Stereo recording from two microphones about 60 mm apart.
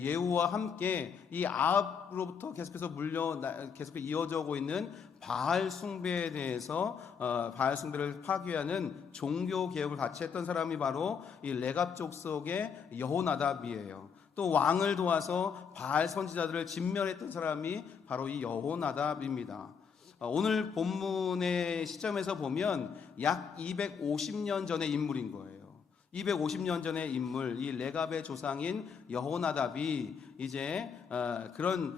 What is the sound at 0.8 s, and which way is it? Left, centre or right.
A man's voice, left.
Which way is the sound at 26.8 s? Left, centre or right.
Centre.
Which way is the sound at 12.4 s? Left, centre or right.
Left.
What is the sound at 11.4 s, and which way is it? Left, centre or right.
A man's voice, left.